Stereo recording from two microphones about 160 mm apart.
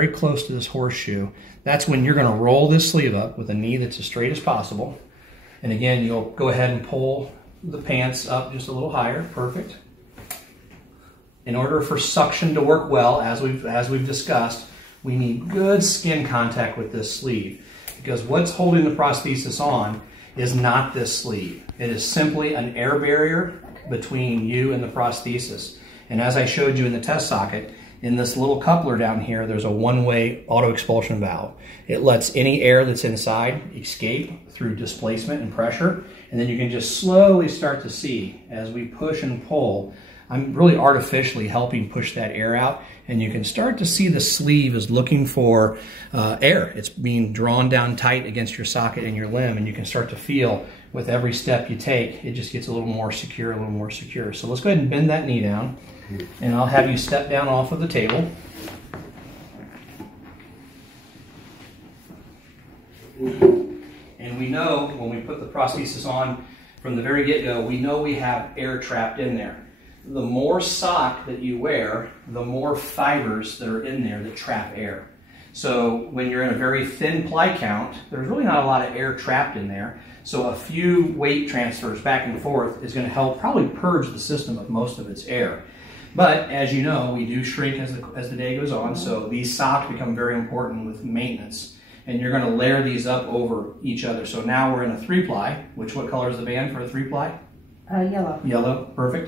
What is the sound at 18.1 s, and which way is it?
Speech, 30° right (ahead or behind).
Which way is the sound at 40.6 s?
25° right (ahead or behind).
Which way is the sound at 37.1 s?
Centre (ahead or behind).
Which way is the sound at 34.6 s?
20° right (ahead or behind).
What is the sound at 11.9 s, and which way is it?
Speech, 30° right (ahead or behind).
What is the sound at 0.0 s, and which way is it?
Speech, 55° right (ahead or behind).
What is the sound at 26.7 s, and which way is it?
Speech, 30° right (ahead or behind).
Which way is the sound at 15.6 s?
25° right (ahead or behind).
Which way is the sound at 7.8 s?
35° right (ahead or behind).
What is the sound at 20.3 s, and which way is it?
Speech, 25° right (ahead or behind).